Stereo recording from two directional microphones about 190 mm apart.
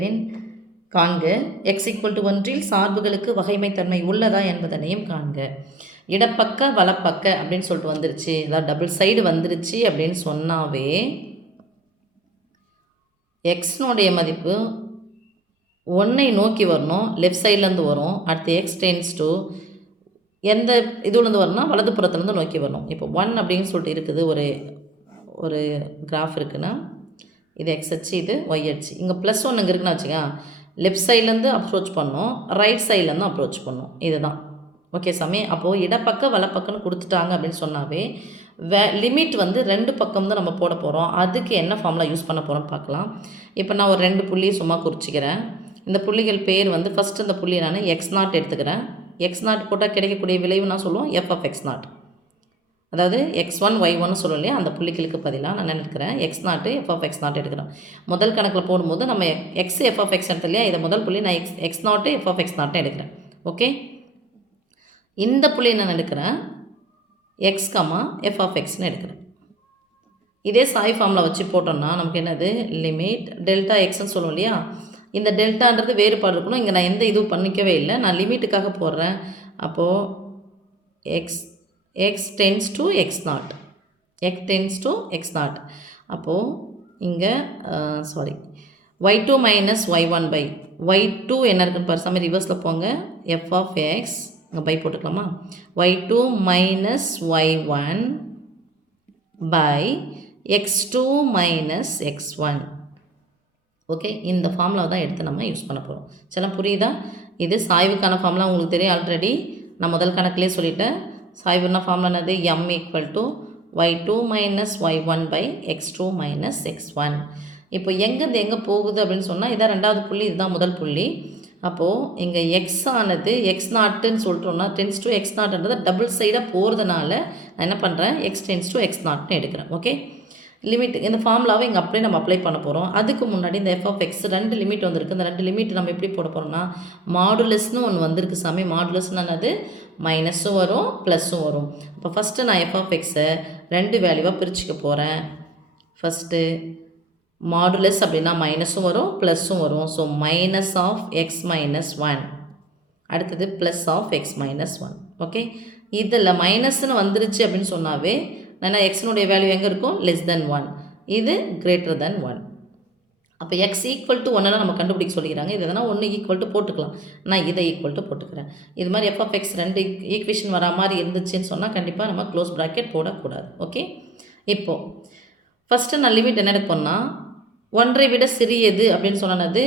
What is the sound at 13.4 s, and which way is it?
Speech, 45° right (ahead or behind).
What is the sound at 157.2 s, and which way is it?
A woman's voice, 45° right (ahead or behind).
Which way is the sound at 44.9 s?
45° right (ahead or behind).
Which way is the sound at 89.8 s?
45° right (ahead or behind).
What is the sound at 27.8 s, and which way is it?
A woman's voice, 45° right (ahead or behind).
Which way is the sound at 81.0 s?
45° right (ahead or behind).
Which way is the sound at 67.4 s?
45° right (ahead or behind).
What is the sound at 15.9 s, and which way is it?
Speech, 40° right (ahead or behind).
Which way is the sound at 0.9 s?
50° right (ahead or behind).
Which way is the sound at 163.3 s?
45° right (ahead or behind).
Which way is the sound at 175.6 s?
45° right (ahead or behind).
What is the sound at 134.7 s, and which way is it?
Speech, 40° right (ahead or behind).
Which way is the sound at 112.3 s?
40° right (ahead or behind).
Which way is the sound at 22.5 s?
45° right (ahead or behind).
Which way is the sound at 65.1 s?
45° right (ahead or behind).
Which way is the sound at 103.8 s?
45° right (ahead or behind).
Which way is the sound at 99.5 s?
45° right (ahead or behind).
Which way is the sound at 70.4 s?
45° right (ahead or behind).